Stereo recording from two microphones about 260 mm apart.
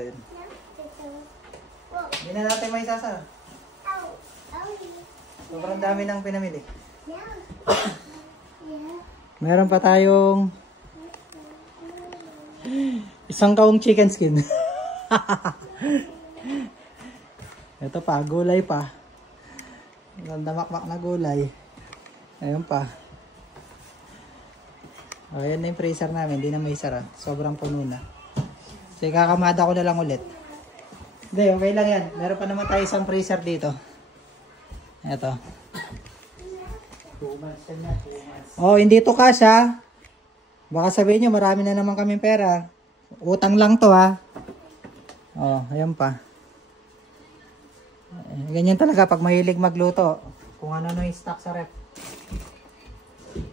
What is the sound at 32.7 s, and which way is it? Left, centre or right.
A woman's voice, left.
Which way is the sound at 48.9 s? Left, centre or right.
Centre.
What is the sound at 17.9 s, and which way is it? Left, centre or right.
Speech, centre.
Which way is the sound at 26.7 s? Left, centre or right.
Centre.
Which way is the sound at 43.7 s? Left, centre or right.
Centre.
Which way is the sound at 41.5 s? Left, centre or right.
Centre.